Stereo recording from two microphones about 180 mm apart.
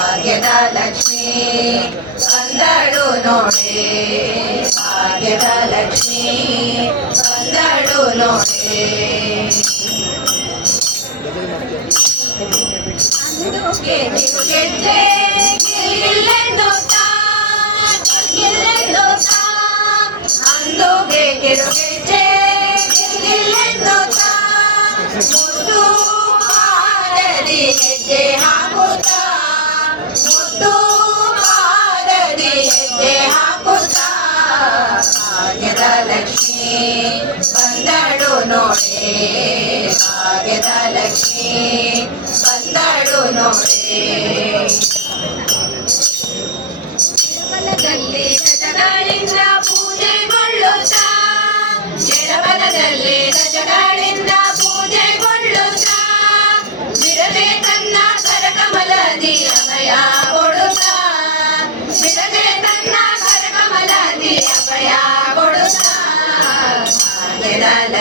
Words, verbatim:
ಭಾಗ್ಯದ ಲಕ್ಷ್ಮೀ ಬಂದಳು ನೋಡೆ ಭಾಗ್ಯದ ಲಕ್ಷ್ಮೀ ಬಂದಳು ನೋಡೆ ಅಂದುಕೆ ತಿರುಗೆದ್ದೆ ಗಿಲ್ಲೆಂದು ತಾ ಗಿಲ್ಲೆಂದು ತಾ ಅಂದುಗೆ ತಿರುಗೆದ್ದೆ ಗಿಲ್ಲೆಂದು ತಾ ಮುದ್ದು ಪಾದದಿ ಹೆಜ್ಜೆ ಹಾಕುತ್ತಾ ಮುದ್ದು ಪಾದದಿ ಹೆಜ್ಜೆ ಹಾಕುತ್ತಾ ಭಾಗ್ಯದ ಲಕ್ಷ್ಮೀ ಬಂದಳು ನೋಡೆ ಭಾಗ್ಯದ ಲಕ್ಷ್ಮೀ ಬಂದಳು ನೋಡೆ ಜಡಬಲದಲ್ಲಿ ಗಜಗಳಿಂದ ಪೂಜೆಗೊಳ್ಳುತ್ತಾ ಜಡಬಲದಲ್ಲಿ ಗಜಗಳಿಂದ ಪೂಜೆಗೊಳ್ಳುತ್ತಾ ಬಿಡದೆ ತನ್ನ ಕರಕಮಲದಿ ಅಭಯ ಕೊಡುತ್ತಾ ಬಿಡದೆ ತನ್ನ ಕರಕಮಲದಿ ಅಭಯ ಕೊಡುತ್ತಾ ಭಾಗ್ಯದ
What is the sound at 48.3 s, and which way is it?
Music, 50° right (ahead or behind).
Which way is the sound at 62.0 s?
45° right (ahead or behind).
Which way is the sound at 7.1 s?
50° right (ahead or behind).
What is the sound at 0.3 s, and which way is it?
Music, 50° right (ahead or behind).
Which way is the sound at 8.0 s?
45° right (ahead or behind).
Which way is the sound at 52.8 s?
45° right (ahead or behind).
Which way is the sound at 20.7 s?
50° right (ahead or behind).